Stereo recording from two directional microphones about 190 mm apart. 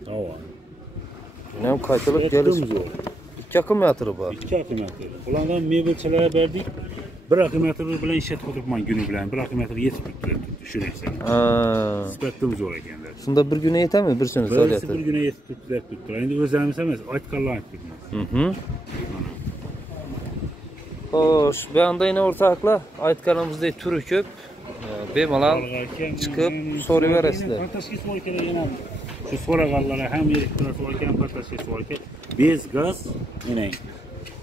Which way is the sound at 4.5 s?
40° right (ahead or behind).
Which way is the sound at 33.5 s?
25° right (ahead or behind).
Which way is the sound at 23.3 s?
Centre (ahead or behind).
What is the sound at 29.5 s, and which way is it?
Speech, 5° right (ahead or behind).